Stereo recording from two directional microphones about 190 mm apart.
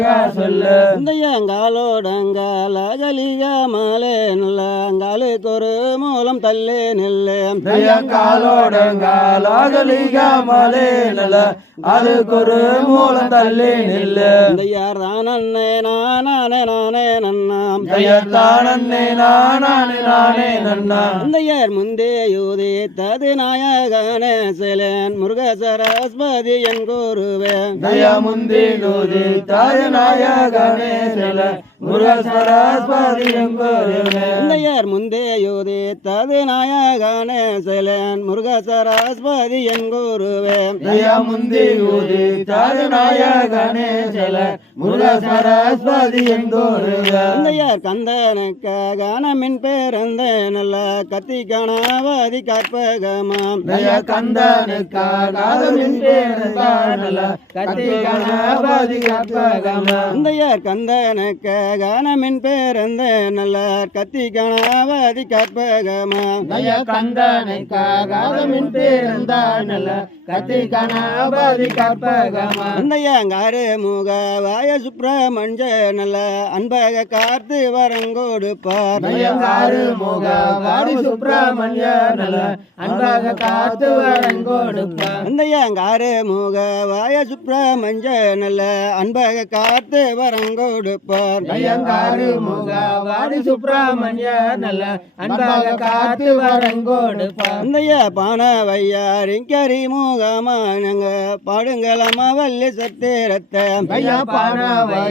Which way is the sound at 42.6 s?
15° left (ahead or behind).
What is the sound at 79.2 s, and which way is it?
Chant, 15° left (ahead or behind).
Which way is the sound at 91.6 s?
15° left (ahead or behind).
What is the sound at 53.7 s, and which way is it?
Chant, 15° left (ahead or behind).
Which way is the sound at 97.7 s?
35° left (ahead or behind).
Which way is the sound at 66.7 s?
25° left (ahead or behind).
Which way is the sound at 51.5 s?
35° left (ahead or behind).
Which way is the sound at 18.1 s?
20° left (ahead or behind).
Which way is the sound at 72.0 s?
Centre (ahead or behind).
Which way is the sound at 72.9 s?
40° left (ahead or behind).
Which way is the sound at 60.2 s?
35° left (ahead or behind).